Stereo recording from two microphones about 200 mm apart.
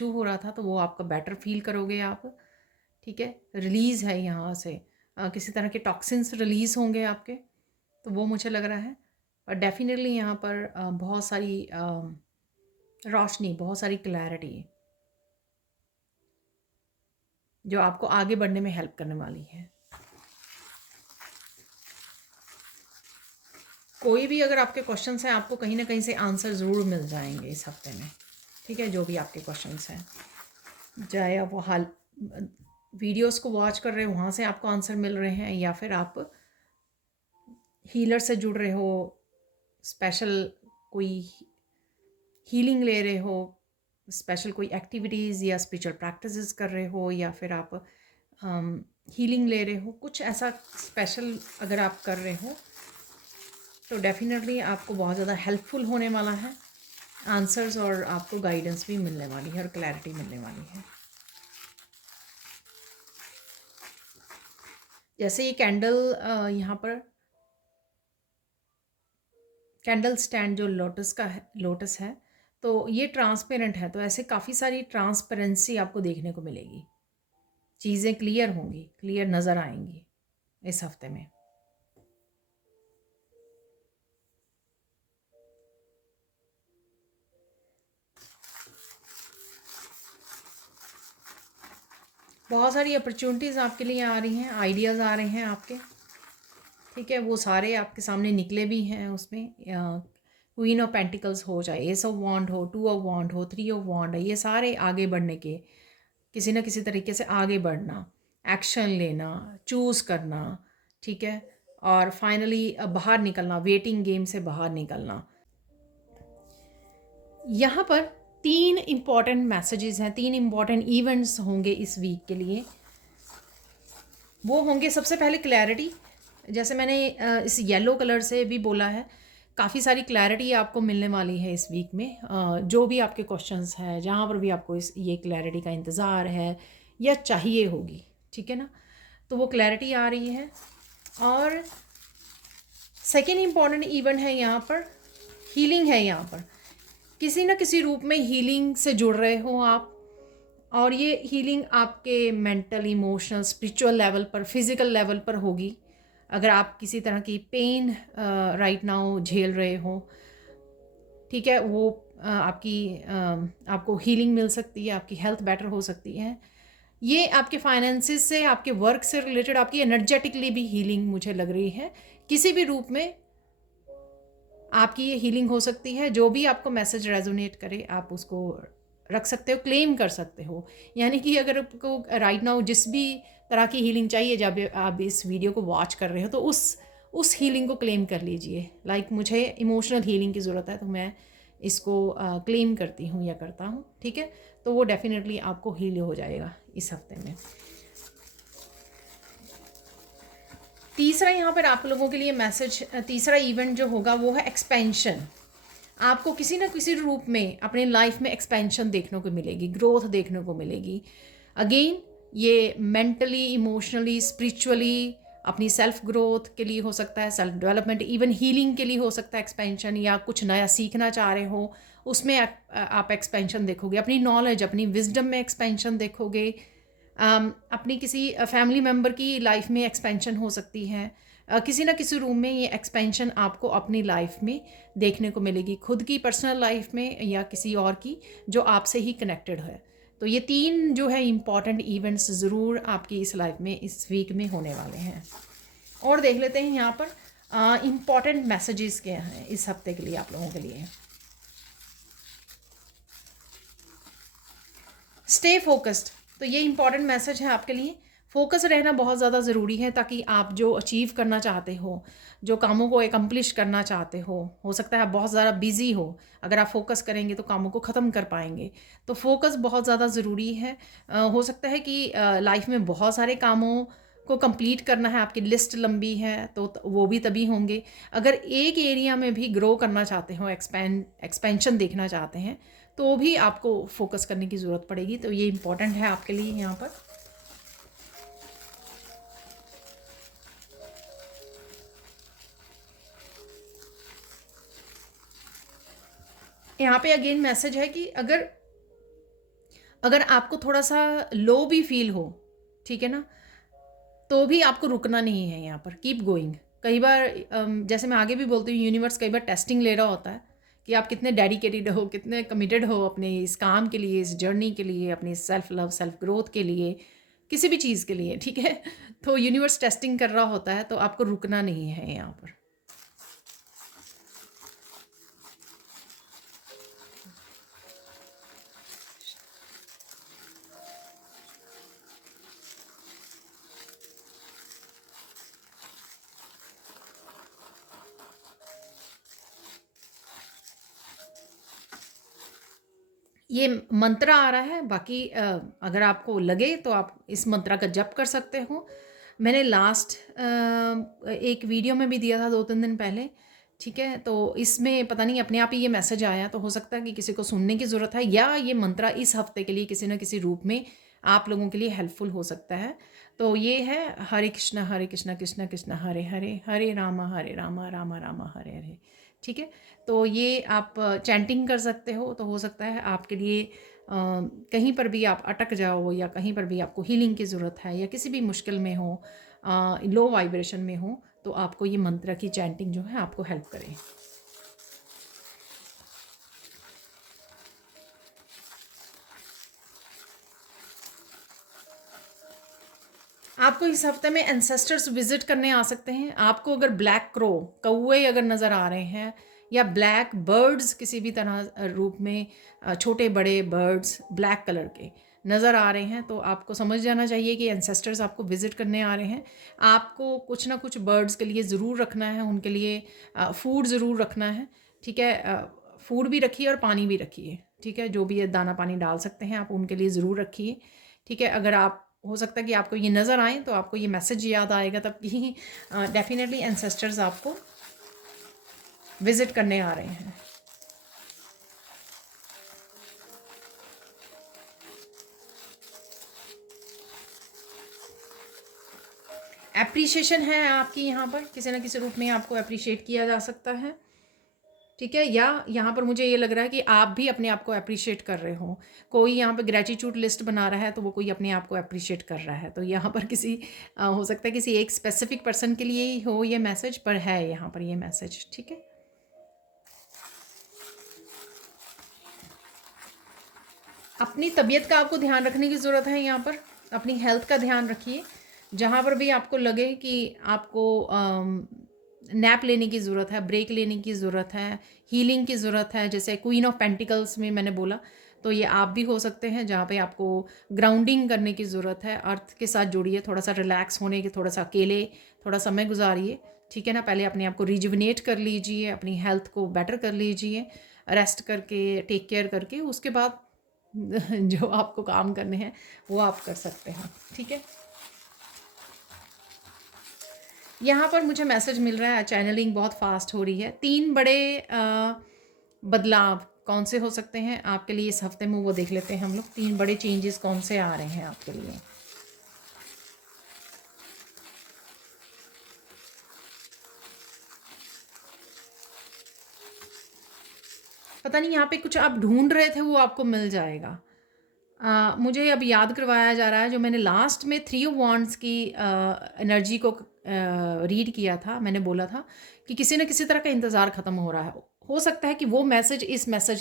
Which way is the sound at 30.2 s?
5° right (ahead or behind).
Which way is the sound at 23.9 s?
60° right (ahead or behind).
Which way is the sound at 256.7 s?
55° right (ahead or behind).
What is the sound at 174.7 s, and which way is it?
A woman's voice, 45° right (ahead or behind).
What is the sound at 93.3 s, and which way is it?
A woman's voice, 55° right (ahead or behind).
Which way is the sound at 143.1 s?
55° right (ahead or behind).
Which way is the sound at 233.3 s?
50° right (ahead or behind).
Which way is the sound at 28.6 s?
55° right (ahead or behind).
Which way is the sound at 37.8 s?
50° right (ahead or behind).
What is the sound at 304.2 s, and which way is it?
Speech, 50° right (ahead or behind).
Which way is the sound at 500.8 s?
55° right (ahead or behind).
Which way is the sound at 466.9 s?
55° right (ahead or behind).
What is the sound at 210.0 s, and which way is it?
Speech, 45° right (ahead or behind).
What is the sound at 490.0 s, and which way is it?
A woman's voice, 50° right (ahead or behind).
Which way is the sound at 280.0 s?
50° right (ahead or behind).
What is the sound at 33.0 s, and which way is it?
Speech, 55° right (ahead or behind).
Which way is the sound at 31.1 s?
50° right (ahead or behind).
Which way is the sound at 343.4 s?
55° right (ahead or behind).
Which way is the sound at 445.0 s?
50° right (ahead or behind).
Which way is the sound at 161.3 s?
45° right (ahead or behind).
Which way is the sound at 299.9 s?
50° right (ahead or behind).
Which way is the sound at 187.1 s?
40° right (ahead or behind).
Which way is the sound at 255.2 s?
55° right (ahead or behind).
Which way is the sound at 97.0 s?
55° right (ahead or behind).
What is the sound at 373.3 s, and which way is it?
Speech, 50° right (ahead or behind).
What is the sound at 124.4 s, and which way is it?
A woman's voice, 55° right (ahead or behind).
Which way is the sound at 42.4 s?
50° right (ahead or behind).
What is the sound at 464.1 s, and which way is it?
Speech, 55° right (ahead or behind).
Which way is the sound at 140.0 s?
55° right (ahead or behind).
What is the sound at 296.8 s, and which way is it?
A woman's voice, 55° right (ahead or behind).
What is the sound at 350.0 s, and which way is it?
Speech, 50° right (ahead or behind).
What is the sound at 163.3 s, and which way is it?
A woman's voice, 45° right (ahead or behind).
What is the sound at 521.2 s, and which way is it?
Speech, 55° right (ahead or behind).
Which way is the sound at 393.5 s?
55° right (ahead or behind).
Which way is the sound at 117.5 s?
45° right (ahead or behind).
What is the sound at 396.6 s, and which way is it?
A woman's voice, 50° right (ahead or behind).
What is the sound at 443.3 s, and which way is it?
Speech, 50° right (ahead or behind).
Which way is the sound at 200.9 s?
55° right (ahead or behind).